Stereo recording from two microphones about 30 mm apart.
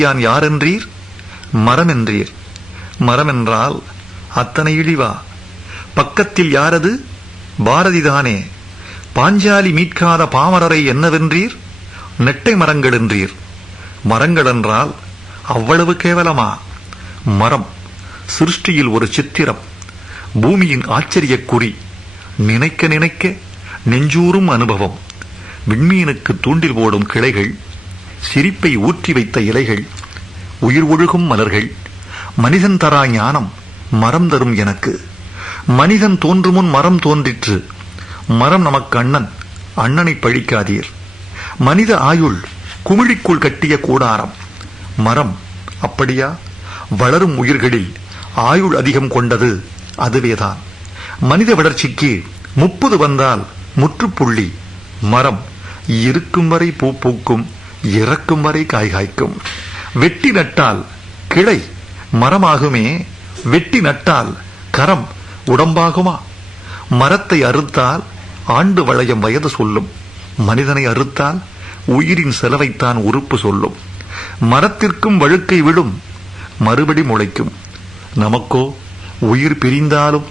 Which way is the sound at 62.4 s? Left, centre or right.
Centre.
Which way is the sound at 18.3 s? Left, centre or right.
Centre.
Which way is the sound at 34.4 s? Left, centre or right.
Right.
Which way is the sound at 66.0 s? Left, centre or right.
Centre.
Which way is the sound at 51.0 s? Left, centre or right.
Centre.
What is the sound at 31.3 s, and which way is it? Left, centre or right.
Speech, right.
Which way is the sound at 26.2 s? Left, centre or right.
Right.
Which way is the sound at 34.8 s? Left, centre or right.
Right.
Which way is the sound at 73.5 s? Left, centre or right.
Right.